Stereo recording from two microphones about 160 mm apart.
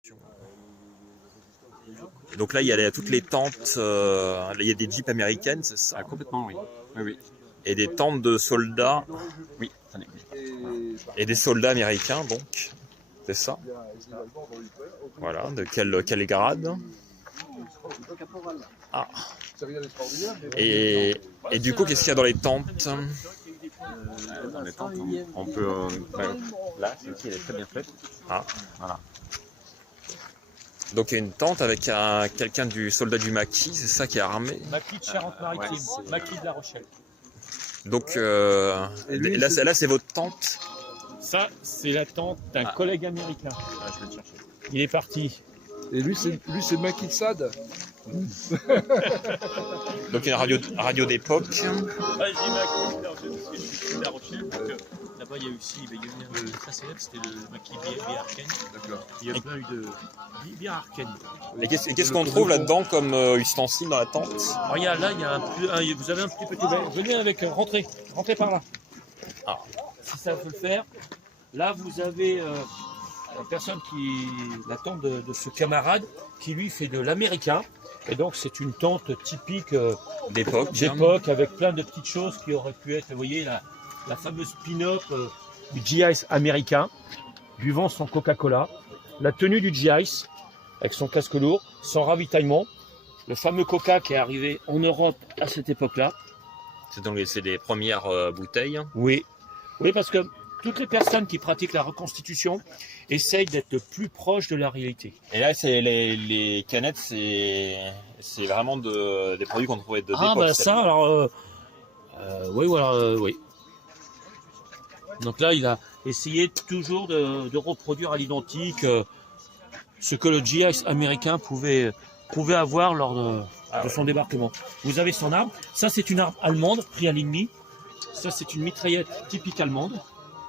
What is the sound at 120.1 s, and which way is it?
Speech, 40° right (ahead or behind).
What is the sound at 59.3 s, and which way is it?
Speech, 15° right (ahead or behind).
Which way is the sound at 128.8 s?
40° right (ahead or behind).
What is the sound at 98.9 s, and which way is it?
Speech, 65° right (ahead or behind).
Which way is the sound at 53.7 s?
80° left.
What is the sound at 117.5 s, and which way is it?
Speech, 25° right (ahead or behind).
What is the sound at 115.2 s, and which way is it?
Speech, 40° right (ahead or behind).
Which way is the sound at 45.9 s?
25° right (ahead or behind).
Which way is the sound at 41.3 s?
40° right (ahead or behind).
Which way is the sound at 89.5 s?
25° right (ahead or behind).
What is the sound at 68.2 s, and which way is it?
Speech, 50° right (ahead or behind).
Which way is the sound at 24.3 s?
Centre (ahead or behind).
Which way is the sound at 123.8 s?
85° right.